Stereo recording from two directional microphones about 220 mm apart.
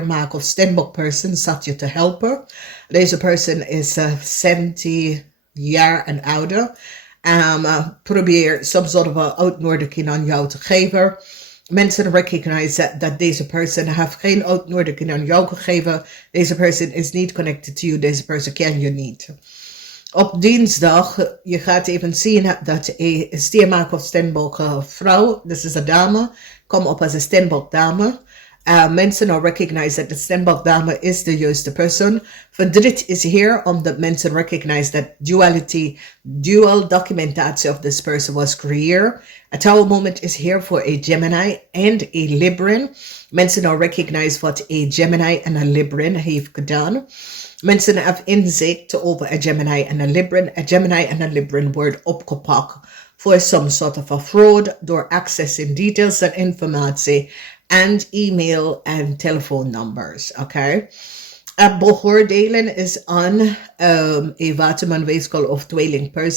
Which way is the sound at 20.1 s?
45° right (ahead or behind).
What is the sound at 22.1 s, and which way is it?
Speech, 45° right (ahead or behind).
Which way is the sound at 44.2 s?
45° right (ahead or behind).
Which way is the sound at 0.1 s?
45° right (ahead or behind).